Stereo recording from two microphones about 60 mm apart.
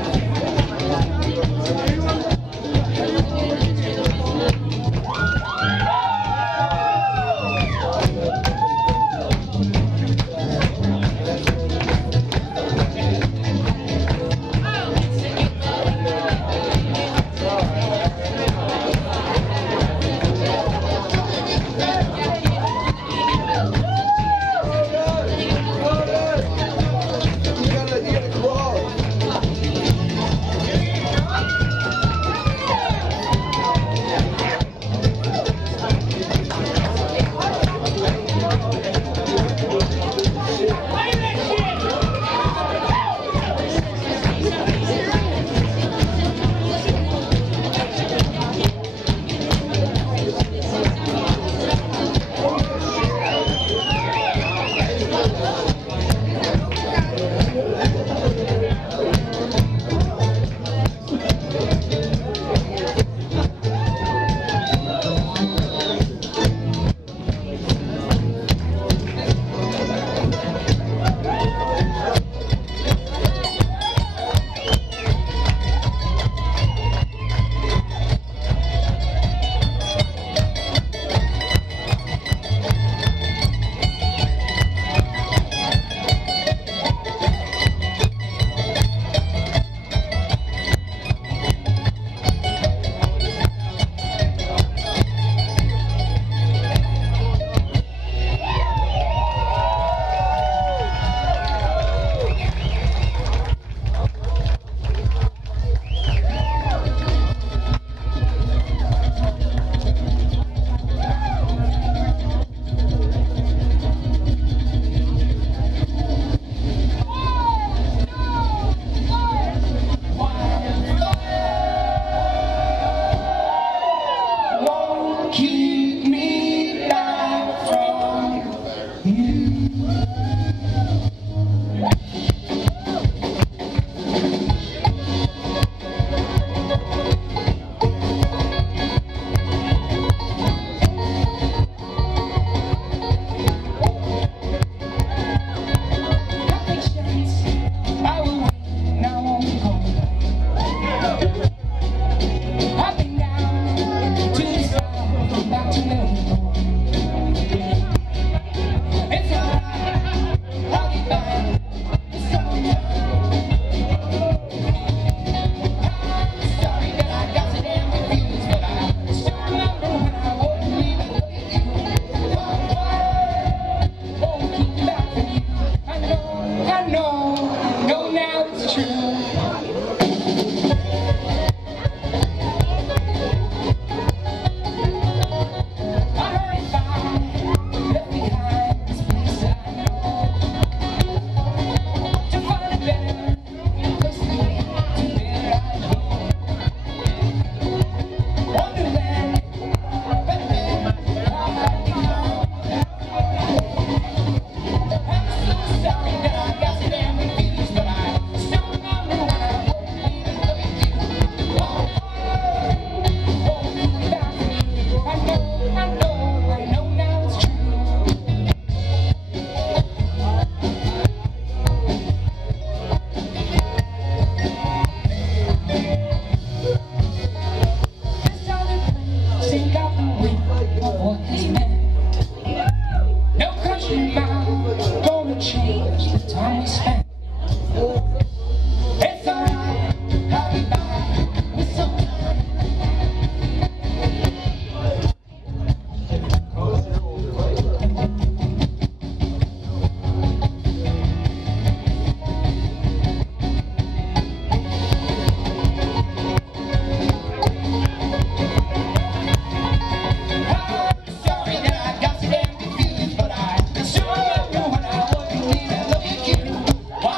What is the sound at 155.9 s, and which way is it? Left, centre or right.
Music, centre.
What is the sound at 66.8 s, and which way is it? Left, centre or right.
Music, centre.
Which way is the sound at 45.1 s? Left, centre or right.
Centre.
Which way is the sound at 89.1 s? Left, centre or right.
Centre.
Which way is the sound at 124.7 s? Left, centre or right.
Centre.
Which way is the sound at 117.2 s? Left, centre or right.
Centre.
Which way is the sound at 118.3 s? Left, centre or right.
Centre.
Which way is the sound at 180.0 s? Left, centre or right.
Centre.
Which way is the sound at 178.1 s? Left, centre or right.
Centre.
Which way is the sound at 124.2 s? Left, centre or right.
Centre.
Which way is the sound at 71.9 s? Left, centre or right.
Centre.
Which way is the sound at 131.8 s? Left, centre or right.
Centre.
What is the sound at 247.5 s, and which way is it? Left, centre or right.
Music, centre.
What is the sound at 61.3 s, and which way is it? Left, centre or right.
Music, centre.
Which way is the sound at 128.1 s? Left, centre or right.
Right.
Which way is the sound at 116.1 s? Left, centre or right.
Centre.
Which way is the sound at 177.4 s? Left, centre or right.
Centre.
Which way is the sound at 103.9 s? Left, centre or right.
Right.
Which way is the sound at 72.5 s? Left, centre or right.
Centre.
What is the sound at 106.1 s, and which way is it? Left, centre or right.
Music, centre.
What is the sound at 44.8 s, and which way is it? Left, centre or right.
Music, centre.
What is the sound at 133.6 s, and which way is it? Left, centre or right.
Music, centre.